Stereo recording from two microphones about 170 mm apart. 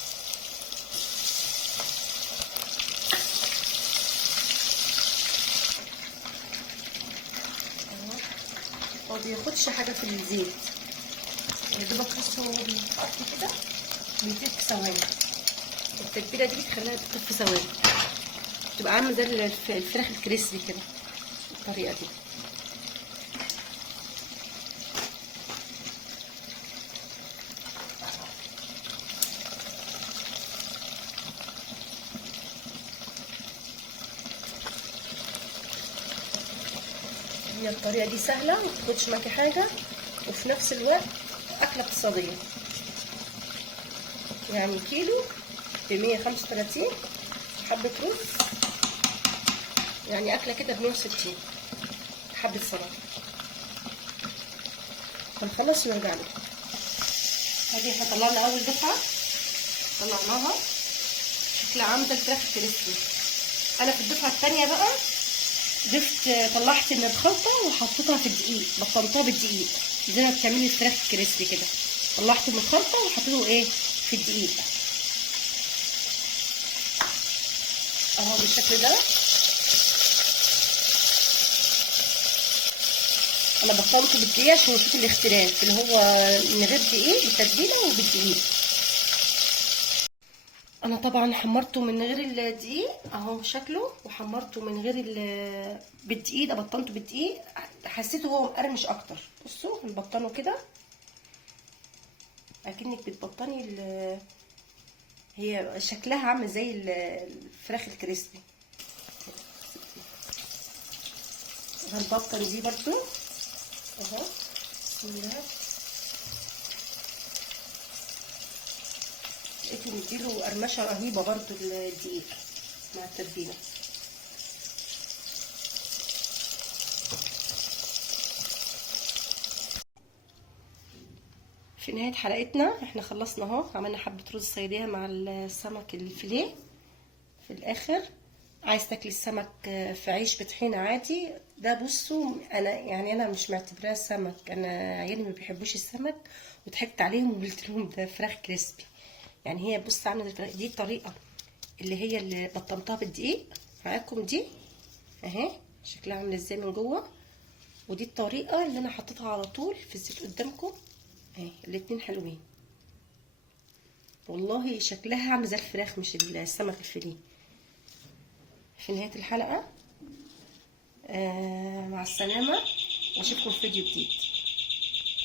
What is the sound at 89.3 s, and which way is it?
Water, centre (ahead or behind).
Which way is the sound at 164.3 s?
60° right (ahead or behind).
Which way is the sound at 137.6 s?
70° right (ahead or behind).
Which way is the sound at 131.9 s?
55° right (ahead or behind).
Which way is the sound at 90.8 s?
60° right (ahead or behind).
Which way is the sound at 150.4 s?
55° right (ahead or behind).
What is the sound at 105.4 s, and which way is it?
A woman's voice, 75° right (ahead or behind).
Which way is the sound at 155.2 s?
60° right (ahead or behind).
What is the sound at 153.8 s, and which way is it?
Speech, 55° right (ahead or behind).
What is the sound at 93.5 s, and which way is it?
Speech, 45° right (ahead or behind).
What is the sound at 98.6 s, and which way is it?
A woman's voice, 70° right (ahead or behind).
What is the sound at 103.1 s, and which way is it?
Speech, 65° right (ahead or behind).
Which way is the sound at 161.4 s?
55° right (ahead or behind).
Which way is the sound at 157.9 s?
65° right (ahead or behind).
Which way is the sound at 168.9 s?
50° right (ahead or behind).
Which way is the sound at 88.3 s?
Centre (ahead or behind).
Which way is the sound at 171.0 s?
55° right (ahead or behind).